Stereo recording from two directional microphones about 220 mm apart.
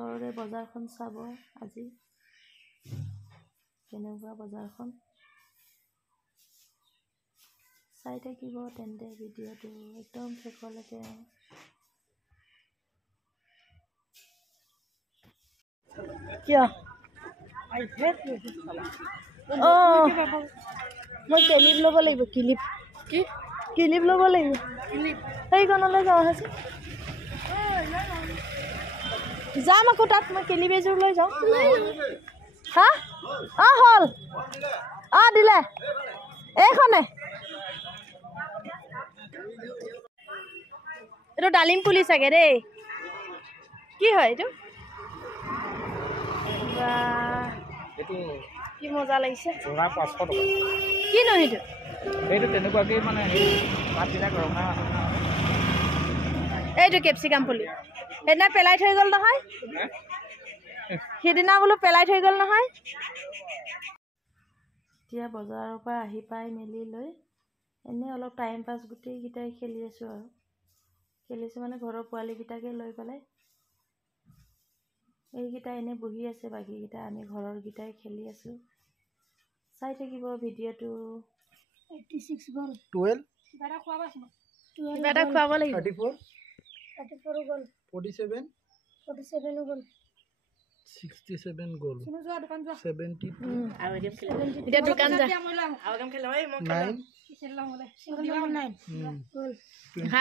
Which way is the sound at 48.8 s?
Centre (ahead or behind).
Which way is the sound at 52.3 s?
15° left (ahead or behind).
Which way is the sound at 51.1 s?
Centre (ahead or behind).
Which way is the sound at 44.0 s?
5° right (ahead or behind).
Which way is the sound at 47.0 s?
Centre (ahead or behind).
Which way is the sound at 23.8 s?
Centre (ahead or behind).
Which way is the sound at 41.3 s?
5° right (ahead or behind).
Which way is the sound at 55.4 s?
25° left (ahead or behind).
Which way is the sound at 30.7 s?
30° right (ahead or behind).